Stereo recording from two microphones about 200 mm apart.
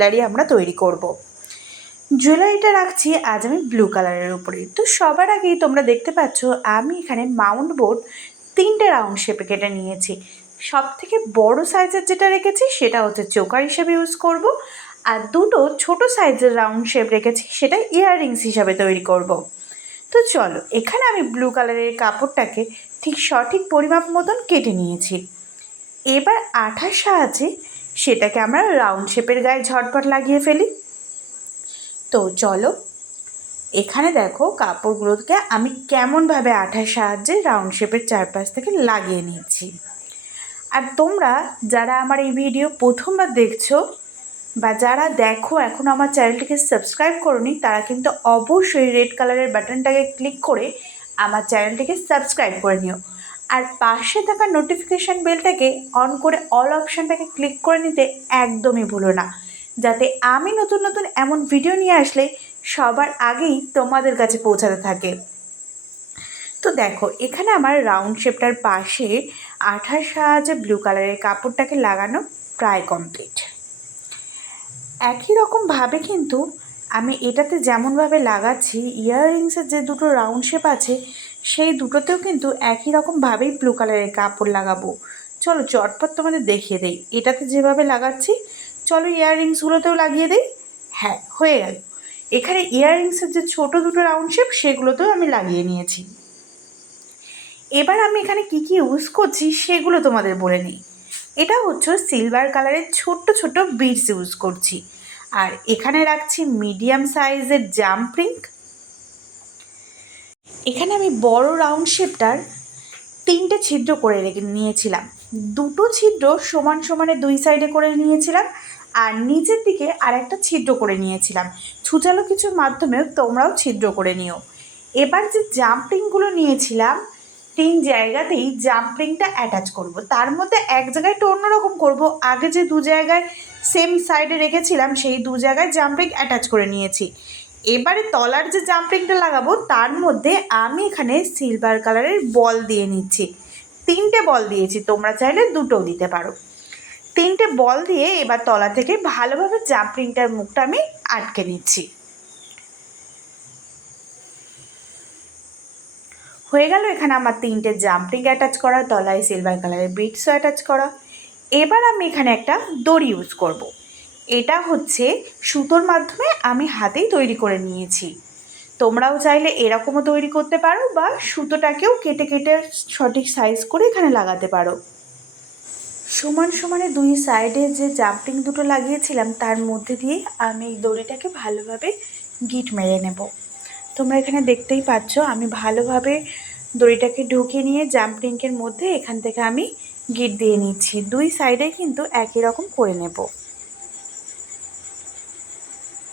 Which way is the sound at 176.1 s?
10° right (ahead or behind).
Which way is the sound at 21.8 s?
15° right (ahead or behind).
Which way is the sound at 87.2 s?
20° right (ahead or behind).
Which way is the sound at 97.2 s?
15° right (ahead or behind).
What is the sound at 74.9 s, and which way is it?
Speech, 15° right (ahead or behind).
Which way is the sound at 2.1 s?
20° right (ahead or behind).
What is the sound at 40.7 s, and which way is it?
Speech, 15° right (ahead or behind).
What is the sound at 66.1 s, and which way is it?
Speech, 15° right (ahead or behind).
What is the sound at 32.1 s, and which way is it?
Speech, 20° right (ahead or behind).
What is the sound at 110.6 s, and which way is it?
Speech, 30° right (ahead or behind).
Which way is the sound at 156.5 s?
10° right (ahead or behind).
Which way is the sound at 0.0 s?
15° right (ahead or behind).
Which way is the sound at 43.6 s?
15° right (ahead or behind).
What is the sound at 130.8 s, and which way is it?
A woman's voice, 15° right (ahead or behind).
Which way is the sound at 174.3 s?
25° right (ahead or behind).